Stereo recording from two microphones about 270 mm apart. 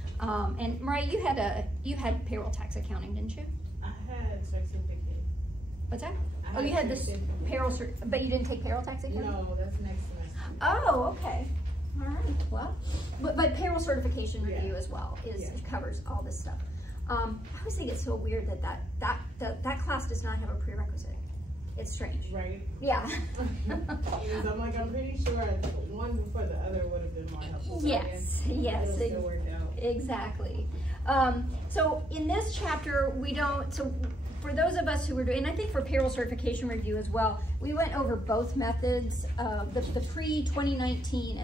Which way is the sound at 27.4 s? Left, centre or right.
Centre.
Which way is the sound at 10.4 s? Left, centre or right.
Centre.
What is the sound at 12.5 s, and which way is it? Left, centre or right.
A woman's voice, centre.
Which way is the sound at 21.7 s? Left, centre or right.
Centre.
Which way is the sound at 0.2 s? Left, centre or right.
Centre.